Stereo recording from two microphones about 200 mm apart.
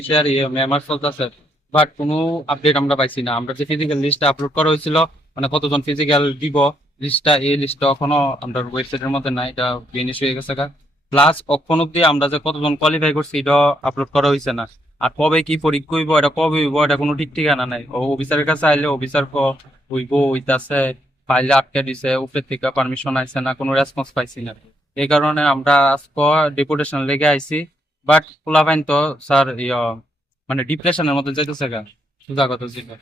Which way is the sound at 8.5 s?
25° left (ahead or behind).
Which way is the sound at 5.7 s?
25° left (ahead or behind).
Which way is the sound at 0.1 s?
30° left (ahead or behind).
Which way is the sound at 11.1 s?
30° left (ahead or behind).